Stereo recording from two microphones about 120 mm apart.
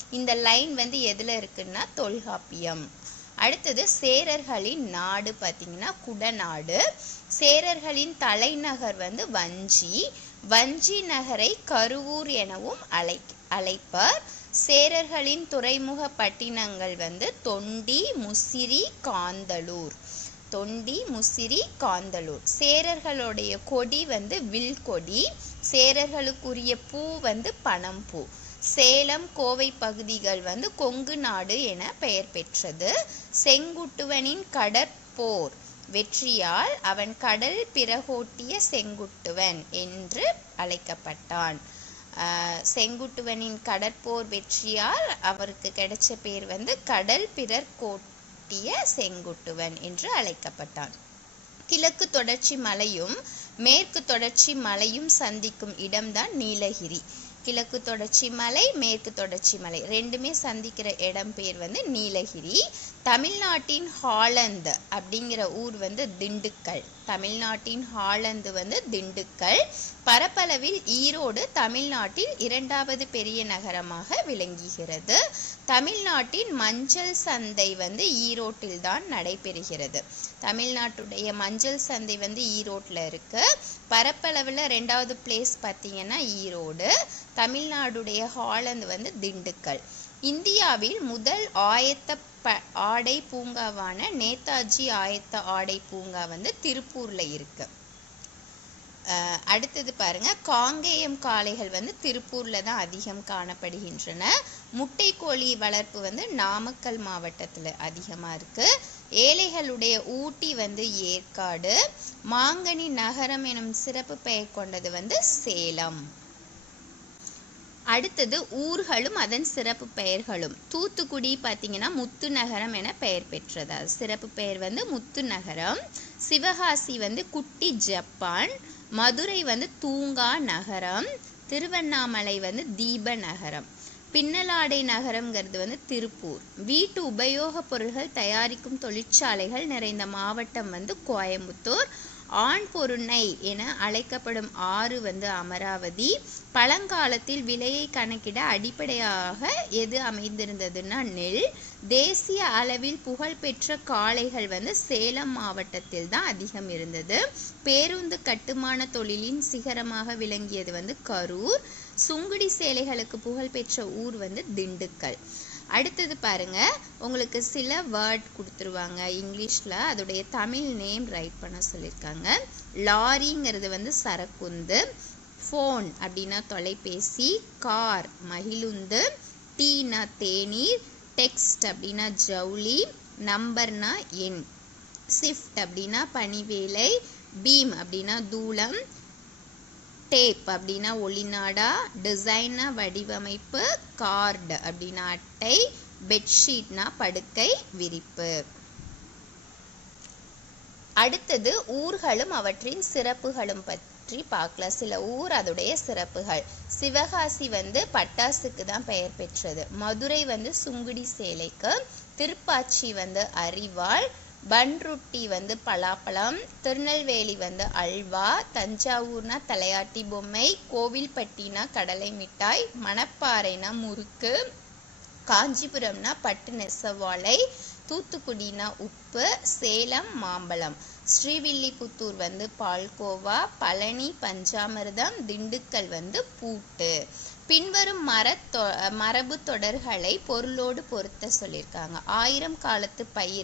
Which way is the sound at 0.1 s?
15° left (ahead or behind).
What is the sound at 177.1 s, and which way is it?
A woman's voice, 30° left (ahead or behind).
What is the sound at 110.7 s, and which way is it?
A child's voice, 30° left (ahead or behind).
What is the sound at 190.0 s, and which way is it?
A woman's voice, 35° left (ahead or behind).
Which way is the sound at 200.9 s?
25° left (ahead or behind).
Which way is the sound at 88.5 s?
25° left (ahead or behind).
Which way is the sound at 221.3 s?
30° left (ahead or behind).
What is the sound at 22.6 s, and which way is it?
A woman's voice, 20° left (ahead or behind).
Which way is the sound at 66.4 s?
25° left (ahead or behind).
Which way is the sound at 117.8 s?
15° left (ahead or behind).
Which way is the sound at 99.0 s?
25° left (ahead or behind).